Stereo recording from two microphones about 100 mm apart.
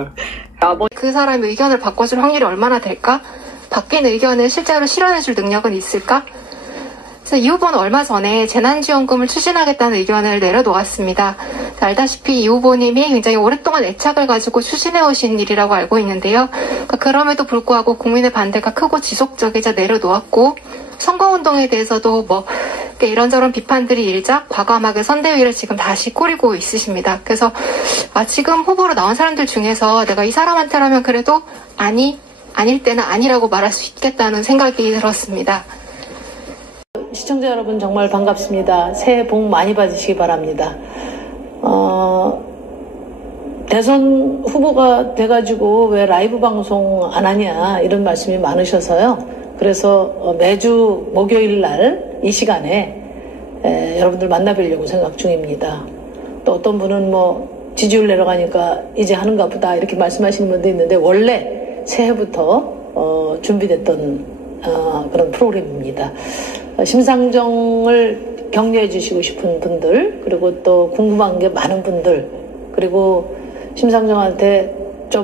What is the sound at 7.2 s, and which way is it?
A woman's voice, 50° right (ahead or behind).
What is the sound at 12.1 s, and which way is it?
Speech, 55° right (ahead or behind).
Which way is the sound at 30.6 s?
55° right (ahead or behind).